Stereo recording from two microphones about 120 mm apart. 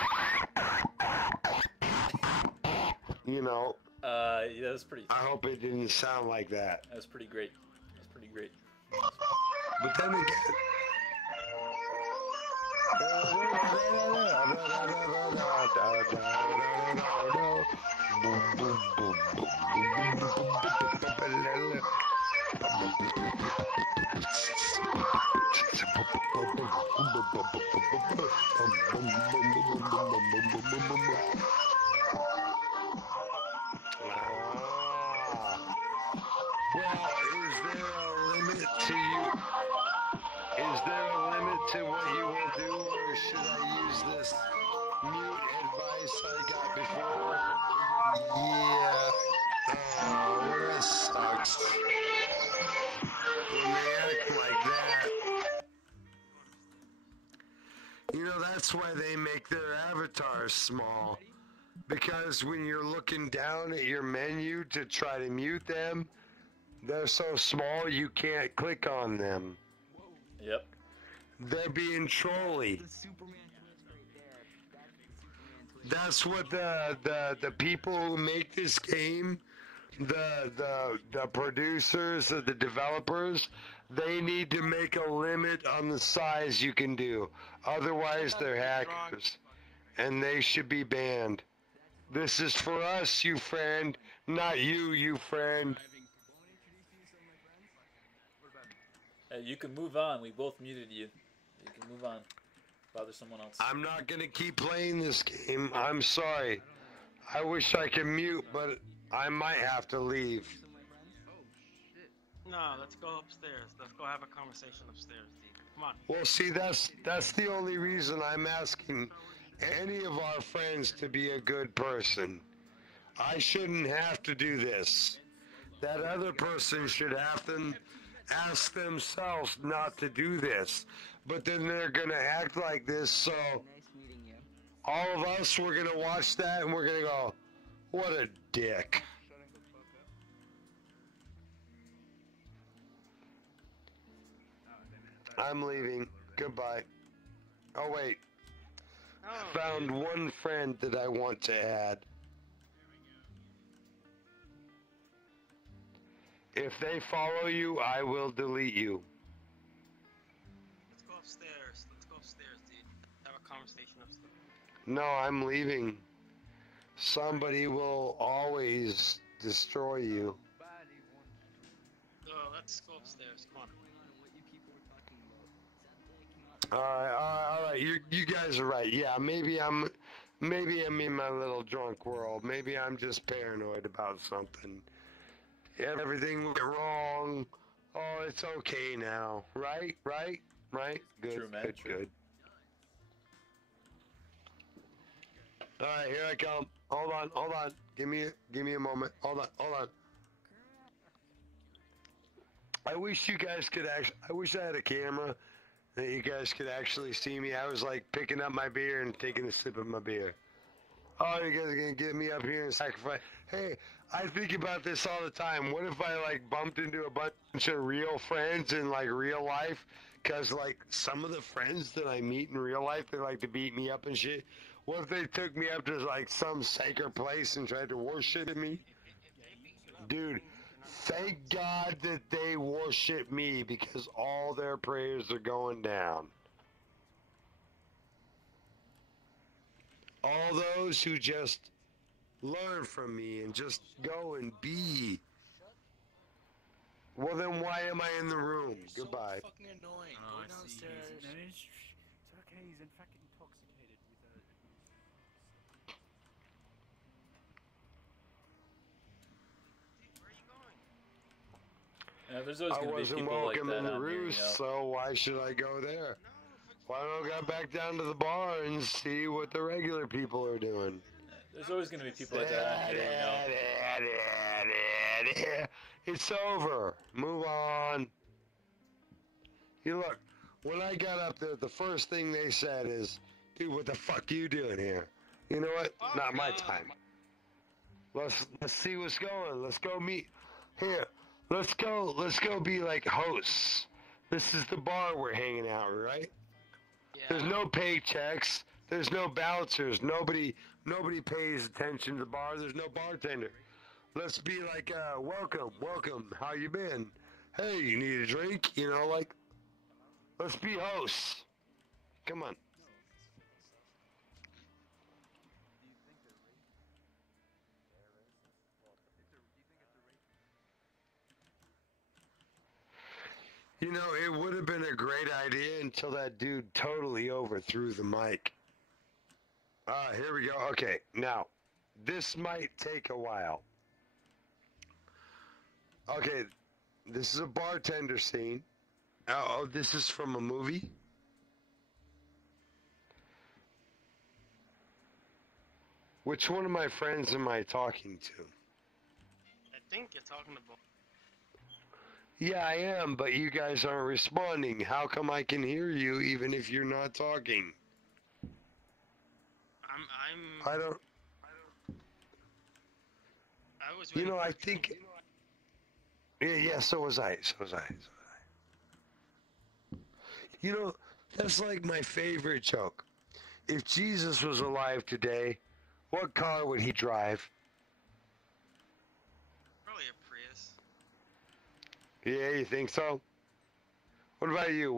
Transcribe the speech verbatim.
You know. Uh, yeah, that was pretty. I hope it didn't sound like that. That was pretty great. That was pretty great. But then again. Well, is there a limit to you? Is there a limit to what you will do, or should I use this mute advice I got before? Yeah. Oh, that sucks. When they act like that. You know, that's why they make their avatars small. Because when you're looking down at your menu to try to mute them, they're so small you can't click on them. Yep. They're being trolly. That's what the the the people who make this game, the the the producers, the developers, they need to make a limit on the size you can do. Otherwise, they're hackers, and they should be banned. This is for us, you friend, not you, you friend. Uh, you can move on. We both muted you. You can move on. Bother someone else. I'm not going to keep playing this game. I'm sorry. I wish I could mute, but I might have to leave. No, let's go upstairs. Let's go have a conversation upstairs, D. Come on. Well, see, that's, that's the only reason I'm asking any of our friends to be a good person. I shouldn't have to do this. That other person should have to ask themselves not to do this, but then they're gonna act like this, so all of us, we're gonna watch that and we're gonna go, what a dick. I'm leaving. Goodbye. Oh wait, I found one friend that I want to add. If they follow you, I will delete you. Let's go upstairs. Let's go upstairs, dude. Have a conversation upstairs. No, I'm leaving. Somebody will always destroy you. Oh, let's go upstairs. Come on. Alright, alright, alright. You you guys are right. Yeah, maybe I'm maybe I'm in my little drunk world. Maybe I'm just paranoid about something. Everything went wrong. Oh, it's okay now. Right? Right? Right? Good, True, man. good, True. good. All right, here I come. Hold on, hold on. Give me, give me a moment. Hold on, hold on. I wish you guys could actually. I wish I had a camera that you guys could actually see me. I was like picking up my beer and taking a sip of my beer. Oh, you guys are gonna get me up here and sacrifice. Hey, I think about this all the time. What if I like bumped into a bunch of real friends in like real life? Cause like some of the friends that I meet in real life, they like to beat me up and shit. What if they took me up to like some sacred place and tried to worship me? Dude, thank God that they worship me because all their prayers are going down. All those who just learn from me and just go and be. Well, then why am I in the room? You're Goodbye. So fucking annoying. Oh, go downstairs. No, it's, it's okay. He's in fact intoxicated with a. Dude, where are you going? Uh, there's always I wasn't welcome like in the roost, here, so why should I go there? No, why don't I go back down to the bar and see what the regular people are doing? There's always going to be people like that. You know? It's over. Move on. You look, when I got up there, the first thing they said is, dude, what the fuck are you doing here? You know what? Oh, Not my time. Let's let's see what's going. Let's go meet. Here, let's go. Let's go be like hosts. This is the bar we're hanging out, right? Yeah. There's no paychecks. There's no bouncers. Nobody, nobody pays attention to the bar. There's no bartender. Let's be like, uh, welcome, welcome. How you been? Hey, you need a drink? You know, like, let's be hosts. Come on. You know, it would have been a great idea until that dude totally overthrew the mic. Uh, here we go. Okay, now, this might take a while. Okay, this is a bartender scene. Oh, oh this is from a movie? Which one of my friends am I talking to? I think you're talking to both. Yeah, I am, but you guys aren't responding. How come I can hear you even if you're not talking? I'm... I'm... I don't... I don't... I was... You know, I think... You know, I... Yeah, yeah, so was I. So was I. So was I. You know, that's like my favorite joke. If Jesus was alive today, what car would he drive? Probably a Prius. Yeah, you think so? What about you?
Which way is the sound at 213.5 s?
30° right (ahead or behind).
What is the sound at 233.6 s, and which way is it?
Speech, 40° right (ahead or behind).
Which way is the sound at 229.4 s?
15° right (ahead or behind).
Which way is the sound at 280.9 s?
40° right (ahead or behind).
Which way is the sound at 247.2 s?
25° right (ahead or behind).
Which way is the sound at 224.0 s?
80° right.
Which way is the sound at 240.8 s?
70° right (ahead or behind).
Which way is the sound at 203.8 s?
20° right (ahead or behind).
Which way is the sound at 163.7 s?
20° left (ahead or behind).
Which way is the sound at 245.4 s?
25° left (ahead or behind).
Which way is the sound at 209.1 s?
15° left (ahead or behind).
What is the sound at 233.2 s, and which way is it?
A man's voice, 25° right (ahead or behind).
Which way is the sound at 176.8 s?
20° right (ahead or behind).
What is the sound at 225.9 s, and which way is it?
Speech, 15° right (ahead or behind).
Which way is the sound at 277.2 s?
30° left (ahead or behind).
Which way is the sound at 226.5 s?
35° right (ahead or behind).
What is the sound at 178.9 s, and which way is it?
Speech, 50° left (ahead or behind).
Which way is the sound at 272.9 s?
70° right (ahead or behind).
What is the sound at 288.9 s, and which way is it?
Speech, 10° left (ahead or behind).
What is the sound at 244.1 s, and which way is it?
A man's voice, 20° right (ahead or behind).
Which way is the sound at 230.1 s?
25° right (ahead or behind).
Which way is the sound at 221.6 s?
40° left (ahead or behind).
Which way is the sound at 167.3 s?
60° left (ahead or behind).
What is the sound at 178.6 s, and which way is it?
Speech, 30° left (ahead or behind).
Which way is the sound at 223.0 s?
15° right (ahead or behind).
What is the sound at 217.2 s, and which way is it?
Speech, 5° left (ahead or behind).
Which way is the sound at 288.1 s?
15° left (ahead or behind).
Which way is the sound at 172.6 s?
90° right.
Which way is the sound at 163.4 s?
5° left (ahead or behind).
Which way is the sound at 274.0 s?
20° left (ahead or behind).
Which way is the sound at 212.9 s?
5° right (ahead or behind).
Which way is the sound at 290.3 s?
30° left (ahead or behind).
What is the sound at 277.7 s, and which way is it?
Speech, 15° left (ahead or behind).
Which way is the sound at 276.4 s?
20° right (ahead or behind).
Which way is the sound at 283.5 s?
90° right.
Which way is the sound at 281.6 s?
45° right (ahead or behind).